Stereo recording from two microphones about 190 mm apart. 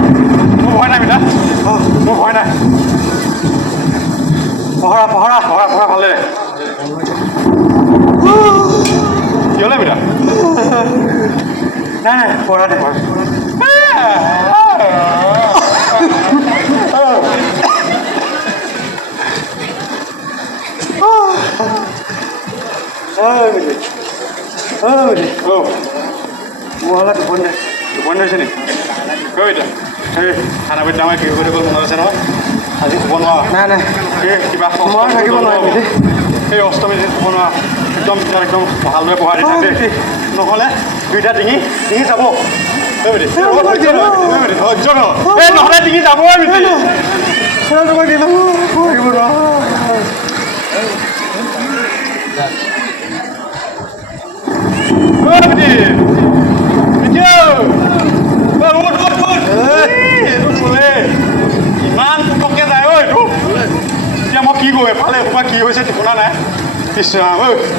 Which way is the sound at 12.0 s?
45° left (ahead or behind).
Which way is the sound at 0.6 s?
40° left (ahead or behind).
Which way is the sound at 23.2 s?
40° left (ahead or behind).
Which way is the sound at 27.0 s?
40° left (ahead or behind).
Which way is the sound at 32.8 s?
35° left (ahead or behind).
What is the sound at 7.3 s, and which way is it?
Vehicle, 35° left (ahead or behind).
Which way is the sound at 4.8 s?
40° left (ahead or behind).